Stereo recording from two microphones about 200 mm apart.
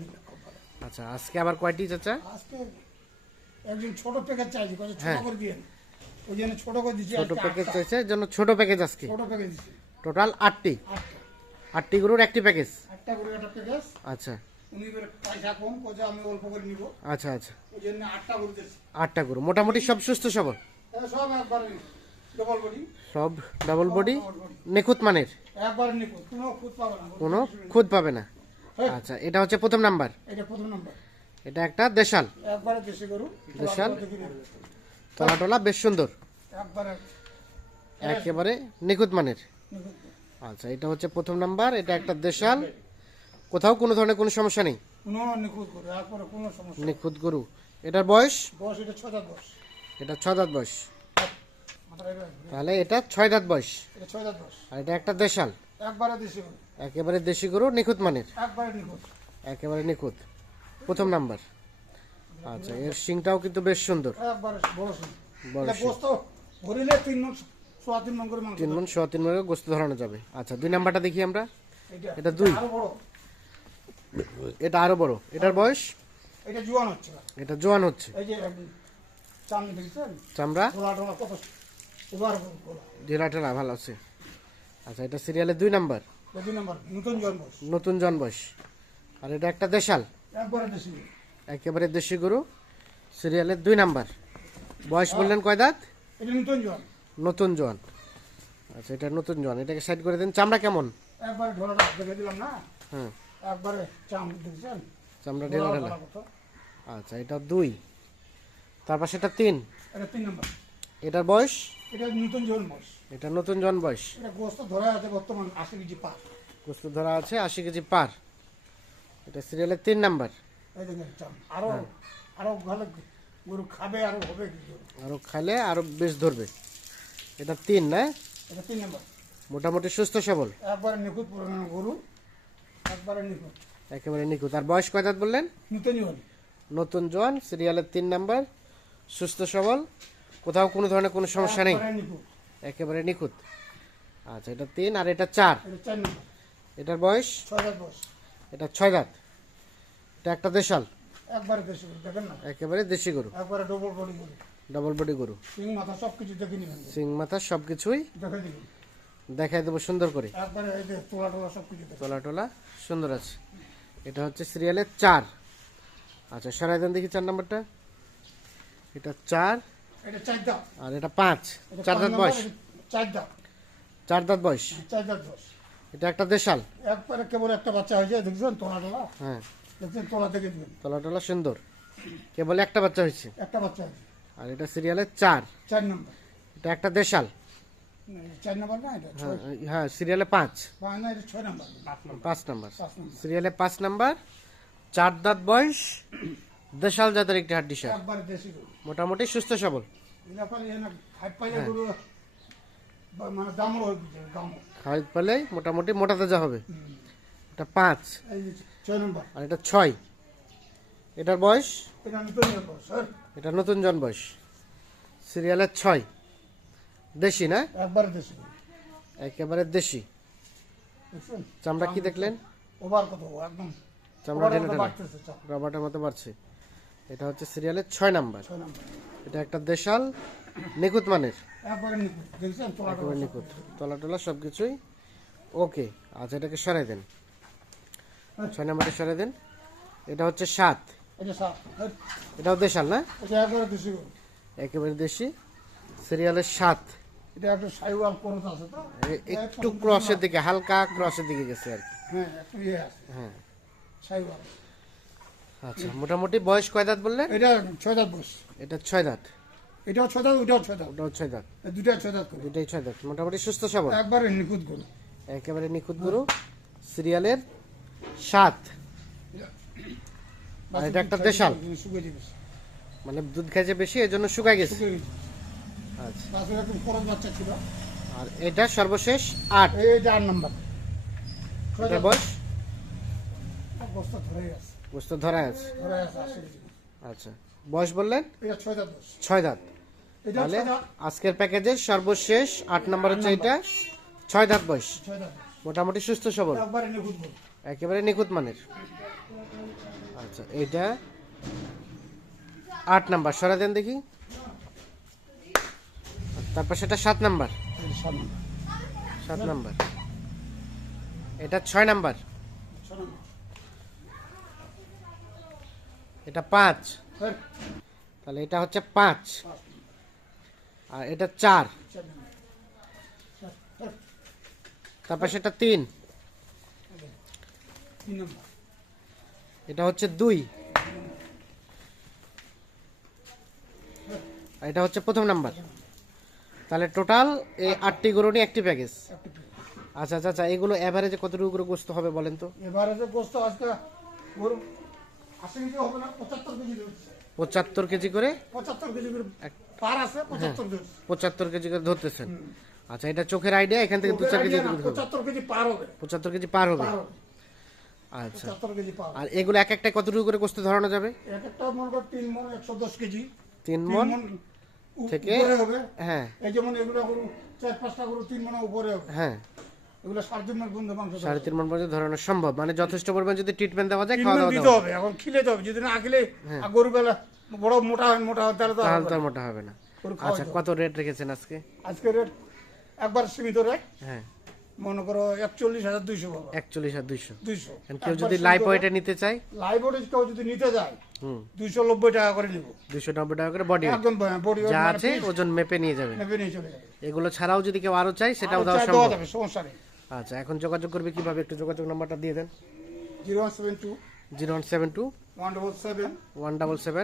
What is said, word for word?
আচ্ছা, আজকে আবার কয়টি চাচা? আজকে একজন ছোট প্যাকেজ চাইছে, কত ছোট করে দিয়েন, ওই জন্য ছোট করে দিয়েছি। ছোট প্যাকেজ চাইছে জন্য ছোট প্যাকেজ আজকে ছোট প্যাকেজ দিছি। টোটাল আটটি আটটি গরুর একটি প্যাকেজ, আটটা গরুর একটা প্যাকেজ। আচ্ছা, উনি বলে পয়সা কম, কোজা আমি অল্প করে নিব। আচ্ছা আচ্ছা, ওই জন্য আটটা গরু দিছি। আটটা গরু মোটামুটি সব সুস্থ সবল, সব একবার ডাবল বডি, সব ডাবল বডি, নিখুঁত মানের, একবার নিখুঁত, কোনো খুঁত পাবে না, কোনো খুঁত পাবে না। আচ্ছা, এটা হচ্ছে প্রথম নাম্বার, এটা প্রথম নাম্বার। এটা একটা দেশাল, একবারে দেশি গরু, দেশাল, তলাটলা বেশ সুন্দর, একবারে একেবারে নিখুঁত মানের। আচ্ছা, এটা হচ্ছে প্রথম নাম্বার, এটা একটা দেশাল, কোথাও কোনো ধরনের কোনো সমস্যা নেই, কোনো নিখুঁত গরু, একবারে কোনো সমস্যা, নিখুঁত গরু। এটার বয়স বয়স এটা ছয় দাঁত বয়স, এটা ছয় দাঁত বয়স, তাহলে এটা ছয় দাঁত বয়স, এটা ছয় দাঁত বয়স। আর এটা একটা দেশাল, একবারে দেশি গরু, একেবারে দেশি গরু, নিখুঁত মানের, একবারে নিখুঁত, একেবারে নিখুঁত, প্রথম নাম্বার। আচ্ছা, এর শিংটাও কিন্তু বেশ সুন্দর, একবারে বড় শিং, বড় শিং, গোশত ভরিলে তিন মণ সোয়া তিন মণ করে মাংস, তিন মণ সোয়া তিন মণ করে গোশত ধরানো যাবে। আচ্ছা, দুই নাম্বারটা দেখি আমরা, এটা দুই, আরো বড়, এটা আরো বড়। এটার বয়স, এটা জোয়ান হচ্ছে, এটা জোয়ান হচ্ছে, এই যে চামড়া দেখছেন, চামড়া গোলা টোলা কত এবার গোলা ঢেলা ঢেলা ভালো আছে। আচ্ছা, এটা সিরিয়ালে দুই নাম্বার, দুই নাম্বার, নতুন জন্ম বয়স, নতুন জন্ম বয়স। আর এটা একটা দেশাল, একবারে দেশি, একেবারে দেশি গরু, সিরিয়ালের দুই নাম্বার। বয়স বললেন কয় দাঁত? এটা নতুন জোয়ান, নতুন জোয়ান। আচ্ছা, এটা নতুন জোয়ান, এটাকে সাইড করে দেন। চামড়া কেমন? একবারে ঢোলাটা দেখে দিলাম না, হ্যাঁ, একবারে চামড়া দেখছেন, চামড়া ঢেলা ঢেলা। আচ্ছা, এটা দুই, তারপর সেটা তিন, এটা তিন নাম্বার। এটার বয়স, এটা নতুন জোয়ান বয়স, এটা নতুন জোয়ান বয়স। এটা গোশত ধরা আছে বর্তমান আশি কেজি পার, গোশত ধরা আছে আশি কেজি পার। এটা সিরিয়ালের তিন নাম্বার। এই দেখেন, আরো আরো ভালো গরু খাবে, আরো হবে, আরো খালে আরো বেশ ধরবে। এটা তিন না, এটা তিন নাম্বার, মোটামুটি সুস্থ সবল, একবারে নিখুঁত গরু, একবারে নিখুঁত, একেবারে নিখুঁত। আর বয়স কয় দাঁত বললেন? নতুন জোয়ান, নতুন জোয়ান, সিরিয়ালের তিন নাম্বার, সুস্থ সবল, কোথাও কোনো ধরনের কোনো সমস্যা নেই, একেবারে নিখুঁত। আচ্ছা, এটা তিন, আর এটা চার, এটার বয়স ছয় দাঁত বয়স, এটা ছয় দাঁত। এটা একটা দেশাল, একবারে দেশি গরু, দেখেন না, একেবারে দেশি গরু, একবারে ডাবল বডি গরু, ডাবল বডি গরু, সিং মাথা সবকিছু দেখে নিবেন, সিং মাথা সবকিছুই দেখে দিবেন, দেখাই দেব সুন্দর করে, একবারে এই যে তোলা টোলা সবকিছু, তোলা টোলা সুন্দর আছে। এটা হচ্ছে সিরিয়ালের চার। আচ্ছা, সরাই দেন দেখি চার নাম্বারটা। এটা চার, এটা চার দাঁত, আর এটা পাঁচ, চার দাঁত বয়স, চার দাঁত, চার দাঁত বয়স, চার দাঁত বয়স। এটা একটা দেশাল, একবারে কেবল একটা বাচ্চা হয়েছে, দেখছেন তোলা টোলা, হ্যাঁ দেখছেন, তোলা দেখে দিবেন, তোলা টোলা সুন্দর, কেবল একটা বাচ্চা হয়েছে, একটা বাচ্চা হয়েছে। আর এটা সিরিয়ালের চার, চার নাম্বার। এটা একটা দেশাল, চার নাম্বার না, এটা হ্যাঁ সিরিয়ালে পাঁচ, না এটা ছয় নাম্বার, পাঁচ নাম্বার, সিরিয়ালে পাঁচ নাম্বার, চার দাঁত বয়স, দেশাল জাতের একটি হাড্ডি সার, একবারে দেশি গরু, মোটামুটি সুস্থ সবল। খাইত পালে মোটামুটি মোটা তাজা হবে। এটা পাঁচ, আর এটা ছয়। এটার বয়স, এটা নতুন জন বয়স, সিরিয়ালের ছয়, দেশি না, একবারে দেশি, একেবারে দেশি। চামড়া কি দেখলেন? ওভার কত একদম চামড়া ঢেলে ঢেলে রাবারের মতো বাড়ছে। এটা হচ্ছে সিরিয়ালের ছয় নাম্বার। এটা একটা দেশাল নিখুঁত মানের, একবারে নিখুঁত, তলা টলা সব কিছুই ওকে। আচ্ছা এটাকে সরাই দেন, ছয় নাম্বারটা সরাই দেন। এটা হচ্ছে সাত, এটাও দেশাল না? একেবারে দেশি, সিরিয়ালের সাত। এটা একটু সাইওয়াল ক্রস আছে তো, একটু ক্রসের দিকে, হালকা ক্রসের দিকে গেছে আর কি। হ্যাঁ একটু ইয়ে আছে, হ্যাঁ সাইওয়াল। আচ্ছা মোটামুটি বয়স কয় দাঁত বললেন? এটা ছয় দাঁত বয়স। এটা ছয় দাঁত, এটাও ছয় দাঁত, ওটাও ছয় দাঁত, ওটাও ছয় দাঁত, দুটাই ছয় দাঁত, দুটাই ছয় দাঁত। মোটামুটি সুস্থ সবল, একবারে নিখুঁত গরু, একেবারে নিখুঁত গরু, সিরিয়ালের সাত। আর এটা একটা দেশাল, মানে দুধ খাইছে বেশি এর জন্য শুকায় গেছে। আচ্ছা বাচ্চা ছিল। আর এটা সর্বশেষ আট, এটা আট নাম্বার। এটা বয়স গোস্ত ধরে আছে, গোস্ত ধরে আছে, ধরে আছে। আচ্ছা বয়স বললেন? এটা ছয় দাঁত, ছয় দাঁত। তাহলে আজকের প্যাকেজের সর্বশেষ আট নাম্বার হচ্ছে এটা, ছয় দাঁত বয়স, মোটামুটি সুস্থ সবল, একেবারে নিখুঁত মানের। আচ্ছা এটা আট নাম্বার, সরা দেন দেখি। তারপর সেটা সাত নাম্বার, সাত নাম্বার। এটা ছয় নাম্বার, এটা পাঁচ, তাহলে এটা হচ্ছে পাঁচ। আর এটা চার, তারপর সেটা তিন, এটা হচ্ছে দুই, এটা হচ্ছে প্রথম নাম্বার। তাহলে টোটাল এই আটটি গরু নিয়ে একটি প্যাকেজ। আচ্ছা আচ্ছা আচ্ছা, এগুলো এভারেজে কতটুকু করে গোস্ত হবে বলেন তো? এভারেজে গোস্ত আজকে গরু আশি কেজি হবে না, পঁচাত্তর কেজি ধরছে, পঁচাত্তর কেজি করে, পঁচাত্তর কেজি করে পার আছে, পঁচাত্তর ধরছে, পঁচাত্তর কেজি করে ধরতেছেন। আচ্ছা এটা চোখের আইডিয়া, এখান থেকে দু চার কেজি পঁচাত্তর কেজি পার হবে, পঁচাত্তর কেজি পার হবে। আচ্ছা আর এগুলো এক একটা কতটুকু করে গোস্ত ধরানো যাবে? এক একটা মনে করো তিন মণ একশো দশ কেজি, তিন মণ থেকে হবে। হ্যাঁ এই যেমন এগুলো গরু চার পাঁচটা গরু তিন মণ উপরে হবে। হ্যাঁ এগুলো সাড়ে তিন মণ পর্যন্ত মাংস, সাড়ে তিন মণ পর্যন্ত ধরানো সম্ভব, মানে যথেষ্ট পরিমাণ যদি ট্রিটমেন্ট দেওয়া যায়, খাওয়া দাওয়া দিতে হবে। এখন খিলে হবে, যদি না খেলে গরু বেলা বড় মোটা হয়, মোটা হয় তাহলে তো মোটা হবে না। আচ্ছা কত রেট রেখেছেন আজকে? আজকে রেট একবার সীমিত রেট, হ্যাঁ মনে করো একচল্লিশ হাজার দুইশো, একচল্লিশ হাজার দুইশো, দুইশো। কেউ যদি লাইভ ওয়েটে নিতে চায়, লাইভ ওয়েটে কেউ যদি নিতে যায় দুইশো নব্বই টাকা করে নিব, দুইশো নব্বই টাকা করে বডি একদম বডি যা আছে ওজন মেপে নিয়ে যাবে, মেপে নিয়ে চলে যাবে। এগুলো ছাড়াও যদি কেউ আরো চায় সেটাও দেওয়া সম্ভব, সমস্যা নেই। আচ্ছা এখন যোগাযোগ করবে কিভাবে, একটু যোগাযোগ নাম্বারটা দিয়ে দেন। Zero one seven two, zero one seven two, one double seven, one double seven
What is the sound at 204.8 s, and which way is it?
Speech, 5° right (ahead or behind).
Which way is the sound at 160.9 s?
45° left (ahead or behind).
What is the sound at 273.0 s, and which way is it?
Speech, 5° right (ahead or behind).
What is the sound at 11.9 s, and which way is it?
A man's voice, 5° right (ahead or behind).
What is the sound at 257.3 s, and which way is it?
Speech, 55° left (ahead or behind).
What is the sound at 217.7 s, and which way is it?
Speech, 45° right (ahead or behind).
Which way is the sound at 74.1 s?
5° right (ahead or behind).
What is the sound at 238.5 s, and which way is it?
Speech, 10° right (ahead or behind).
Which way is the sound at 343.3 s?
25° left (ahead or behind).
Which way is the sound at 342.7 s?
40° left (ahead or behind).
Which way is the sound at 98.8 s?
5° right (ahead or behind).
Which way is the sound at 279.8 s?
45° right (ahead or behind).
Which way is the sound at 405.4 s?
10° right (ahead or behind).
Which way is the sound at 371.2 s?
5° right (ahead or behind).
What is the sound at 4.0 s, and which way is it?
Speech, 30° right (ahead or behind).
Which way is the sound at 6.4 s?
35° right (ahead or behind).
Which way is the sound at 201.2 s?
35° right (ahead or behind).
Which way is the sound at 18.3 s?
60° right (ahead or behind).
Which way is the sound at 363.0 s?
50° right (ahead or behind).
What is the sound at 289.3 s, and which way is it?
A woman's voice, 5° right (ahead or behind).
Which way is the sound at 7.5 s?
10° right (ahead or behind).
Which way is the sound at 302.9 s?
5° right (ahead or behind).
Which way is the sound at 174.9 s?
20° right (ahead or behind).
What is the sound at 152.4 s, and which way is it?
Speech, 10° right (ahead or behind).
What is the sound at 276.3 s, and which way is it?
Speech, 55° right (ahead or behind).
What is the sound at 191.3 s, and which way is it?
Speech, 45° left (ahead or behind).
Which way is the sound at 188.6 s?
45° left (ahead or behind).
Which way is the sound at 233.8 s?
5° right (ahead or behind).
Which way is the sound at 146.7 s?
Centre (ahead or behind).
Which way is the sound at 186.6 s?
5° right (ahead or behind).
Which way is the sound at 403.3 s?
25° right (ahead or behind).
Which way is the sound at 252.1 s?
50° left (ahead or behind).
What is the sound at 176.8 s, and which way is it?
Speech, 40° right (ahead or behind).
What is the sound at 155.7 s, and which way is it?
Speech, 30° right (ahead or behind).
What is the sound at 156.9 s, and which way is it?
Speech, 5° right (ahead or behind).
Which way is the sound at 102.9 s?
5° right (ahead or behind).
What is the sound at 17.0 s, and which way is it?
A man's voice, 10° right (ahead or behind).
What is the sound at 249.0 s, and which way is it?
Speech, centre (ahead or behind).